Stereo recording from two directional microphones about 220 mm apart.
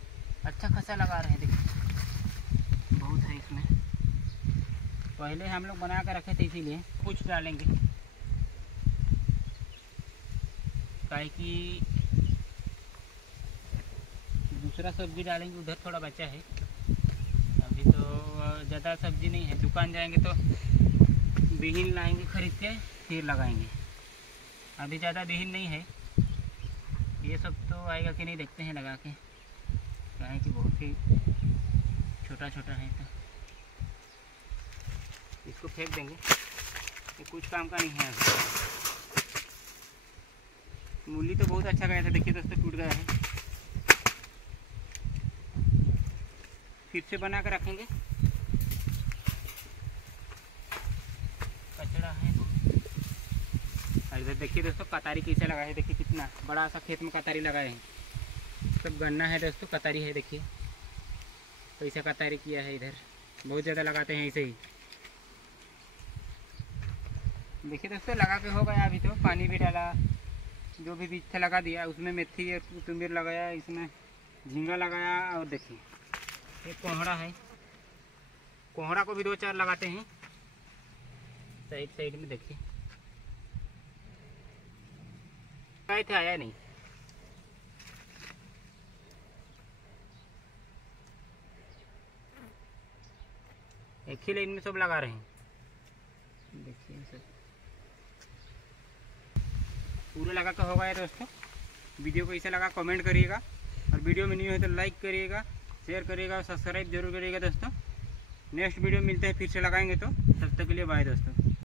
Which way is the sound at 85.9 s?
Centre (ahead or behind).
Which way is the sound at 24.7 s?
Centre (ahead or behind).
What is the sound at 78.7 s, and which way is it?
Speech, centre (ahead or behind).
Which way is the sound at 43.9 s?
10° left (ahead or behind).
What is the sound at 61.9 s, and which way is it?
Speech, 60° right (ahead or behind).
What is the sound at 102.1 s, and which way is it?
Speech, centre (ahead or behind).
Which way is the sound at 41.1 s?
10° left (ahead or behind).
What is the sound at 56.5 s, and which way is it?
Speech, 20° right (ahead or behind).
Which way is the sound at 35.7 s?
5° left (ahead or behind).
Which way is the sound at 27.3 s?
5° left (ahead or behind).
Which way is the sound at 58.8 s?
55° right (ahead or behind).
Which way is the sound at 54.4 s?
5° right (ahead or behind).